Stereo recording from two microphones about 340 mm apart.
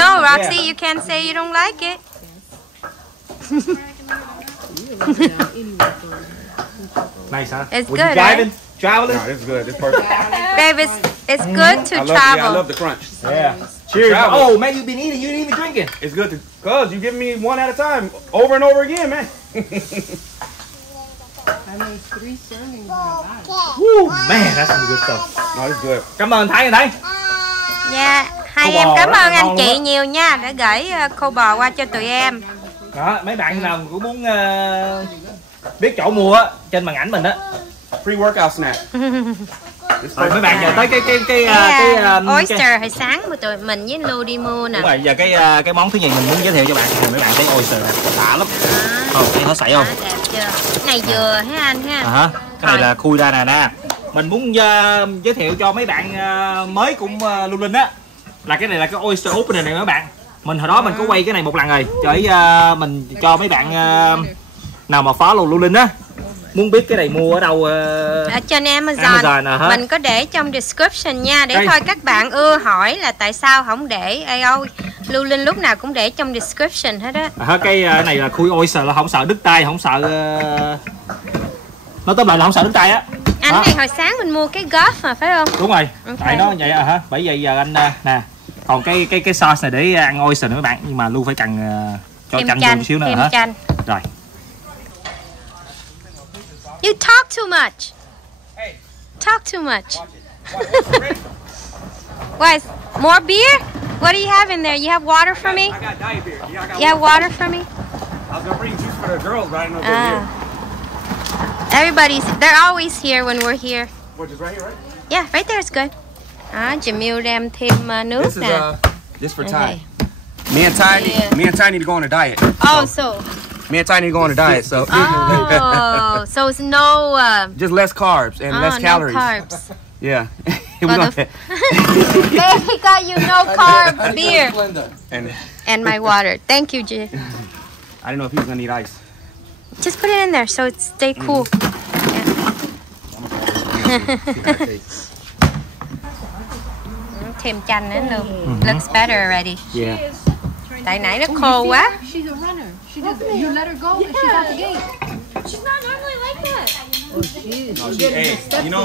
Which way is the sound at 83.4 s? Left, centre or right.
Centre.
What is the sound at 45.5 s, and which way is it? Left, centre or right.
Speech, centre.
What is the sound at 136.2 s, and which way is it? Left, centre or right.
A woman's voice, centre.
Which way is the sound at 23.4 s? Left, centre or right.
Centre.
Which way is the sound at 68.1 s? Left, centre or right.
Centre.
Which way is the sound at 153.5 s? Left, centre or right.
Right.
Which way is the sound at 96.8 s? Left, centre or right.
Centre.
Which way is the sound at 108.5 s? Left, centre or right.
Centre.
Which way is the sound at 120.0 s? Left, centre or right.
Right.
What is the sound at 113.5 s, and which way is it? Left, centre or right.
Speech, centre.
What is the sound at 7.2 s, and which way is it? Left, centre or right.
A man's voice, centre.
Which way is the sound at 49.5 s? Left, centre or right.
Centre.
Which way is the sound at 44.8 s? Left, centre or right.
Right.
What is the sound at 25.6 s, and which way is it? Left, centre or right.
Speech, centre.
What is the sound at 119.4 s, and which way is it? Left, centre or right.
Speech, centre.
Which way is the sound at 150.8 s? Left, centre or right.
Centre.